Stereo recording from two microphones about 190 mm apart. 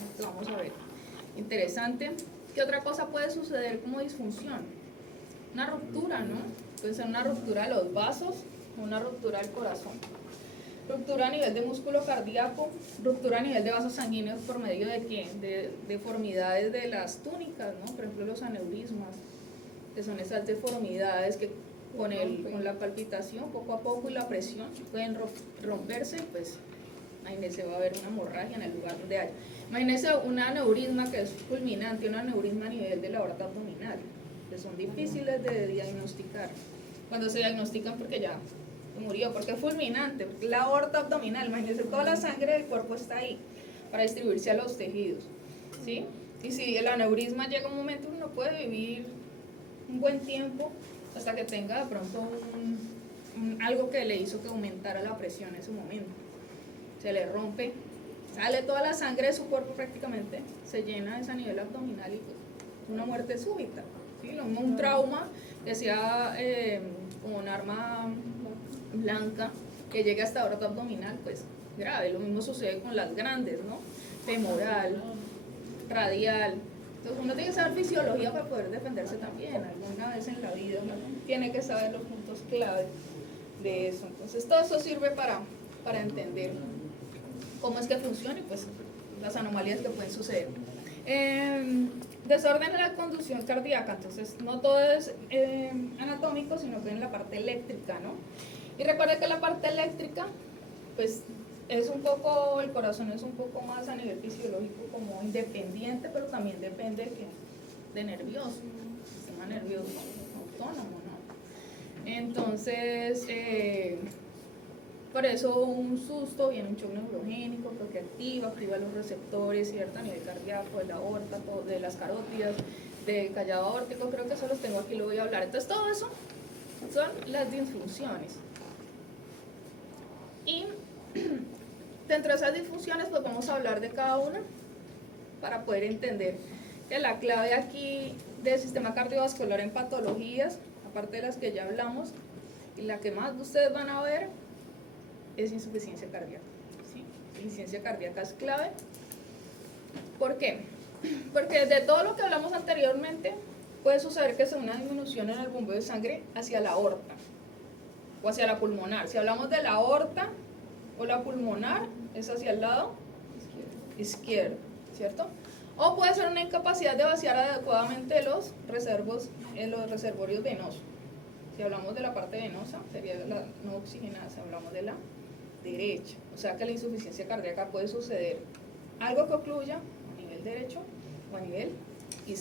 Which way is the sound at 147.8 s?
50° right (ahead or behind).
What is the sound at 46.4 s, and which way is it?
A woman's voice, 40° right (ahead or behind).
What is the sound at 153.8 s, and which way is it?
Speech, 35° right (ahead or behind).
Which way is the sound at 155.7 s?
40° right (ahead or behind).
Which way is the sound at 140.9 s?
50° right (ahead or behind).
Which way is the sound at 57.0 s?
50° right (ahead or behind).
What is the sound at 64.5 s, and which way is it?
A woman's voice, 50° right (ahead or behind).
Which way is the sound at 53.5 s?
50° right (ahead or behind).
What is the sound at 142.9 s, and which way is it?
A woman's voice, 50° right (ahead or behind).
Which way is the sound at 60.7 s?
50° right (ahead or behind).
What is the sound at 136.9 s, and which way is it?
A woman's voice, 50° right (ahead or behind).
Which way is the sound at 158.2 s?
40° right (ahead or behind).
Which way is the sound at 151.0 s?
50° right (ahead or behind).